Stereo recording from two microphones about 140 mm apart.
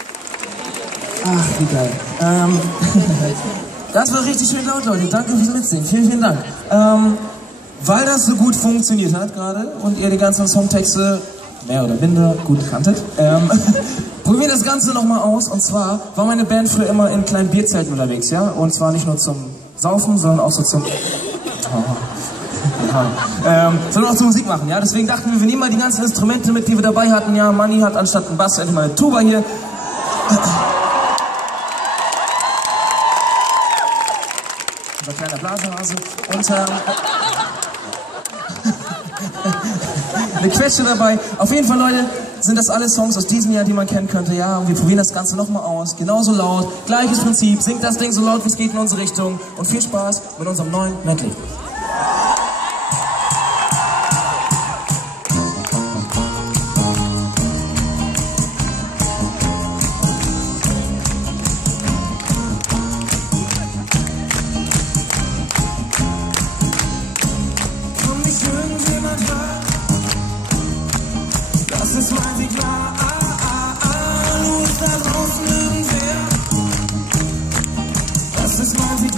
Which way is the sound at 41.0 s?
25° left (ahead or behind).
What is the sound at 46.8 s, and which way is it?
A man's voice, 25° left (ahead or behind).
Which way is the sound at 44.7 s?
25° right (ahead or behind).